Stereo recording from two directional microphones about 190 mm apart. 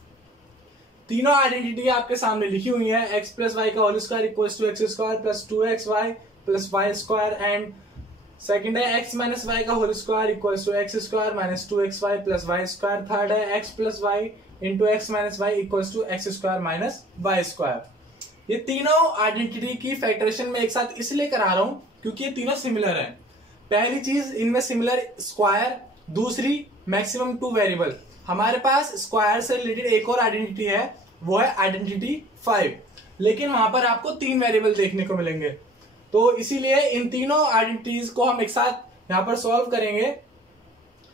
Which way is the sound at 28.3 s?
20° right (ahead or behind).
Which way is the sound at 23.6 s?
25° right (ahead or behind).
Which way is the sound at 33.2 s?
30° right (ahead or behind).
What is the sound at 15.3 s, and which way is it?
A man's voice, 20° right (ahead or behind).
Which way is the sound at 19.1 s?
20° right (ahead or behind).